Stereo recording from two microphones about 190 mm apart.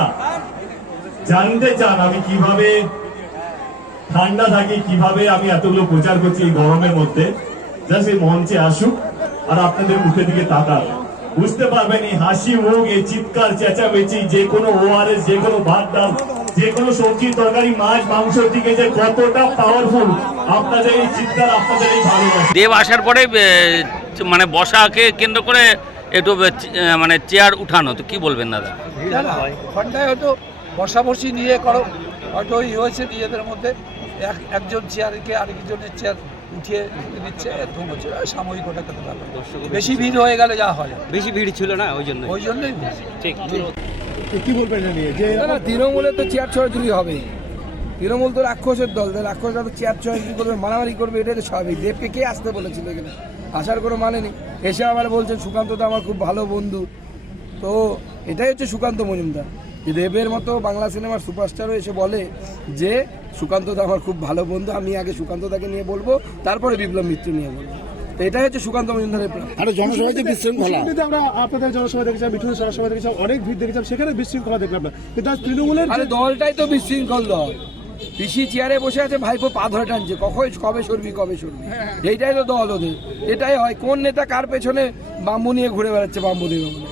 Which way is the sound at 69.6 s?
55° right (ahead or behind).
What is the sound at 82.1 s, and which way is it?
A man's voice, 10° right (ahead or behind).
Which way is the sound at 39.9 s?
25° right (ahead or behind).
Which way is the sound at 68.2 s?
10° right (ahead or behind).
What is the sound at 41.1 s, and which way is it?
A man's voice, 20° left (ahead or behind).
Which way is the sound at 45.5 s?
20° right (ahead or behind).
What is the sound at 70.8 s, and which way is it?
A man's voice, 50° left (ahead or behind).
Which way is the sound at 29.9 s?
10° right (ahead or behind).